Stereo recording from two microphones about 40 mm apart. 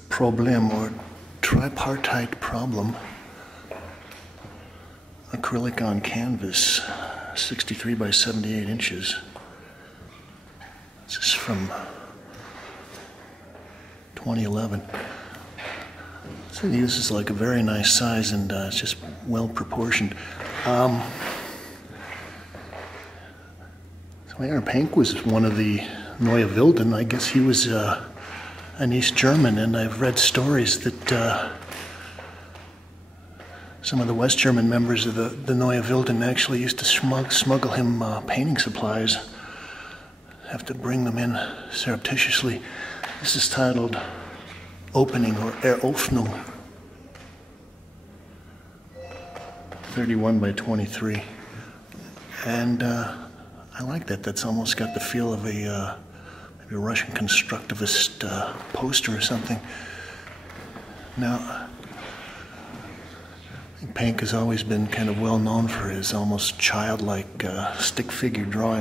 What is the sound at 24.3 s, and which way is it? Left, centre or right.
Speech, centre.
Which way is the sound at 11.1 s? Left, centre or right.
Centre.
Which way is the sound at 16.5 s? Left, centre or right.
Centre.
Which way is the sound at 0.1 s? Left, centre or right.
Centre.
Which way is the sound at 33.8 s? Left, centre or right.
Centre.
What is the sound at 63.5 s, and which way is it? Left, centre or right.
A man's voice, centre.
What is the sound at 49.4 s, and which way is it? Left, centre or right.
A man's voice, centre.